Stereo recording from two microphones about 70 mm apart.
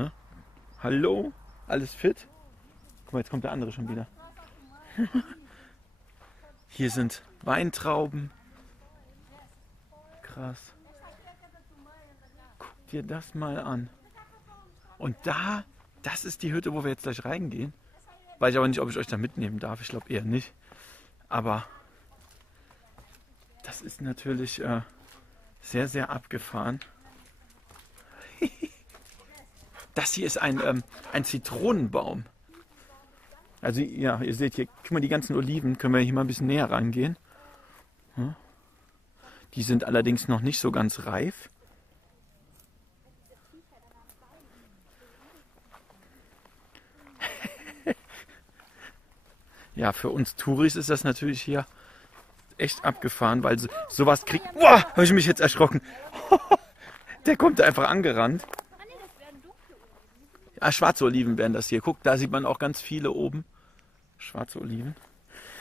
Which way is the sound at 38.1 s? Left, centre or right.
Left.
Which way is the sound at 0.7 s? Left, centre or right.
Centre.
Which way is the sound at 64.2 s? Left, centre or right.
Left.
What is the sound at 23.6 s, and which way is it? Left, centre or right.
Speech, left.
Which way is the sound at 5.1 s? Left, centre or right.
Centre.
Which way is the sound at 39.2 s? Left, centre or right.
Centre.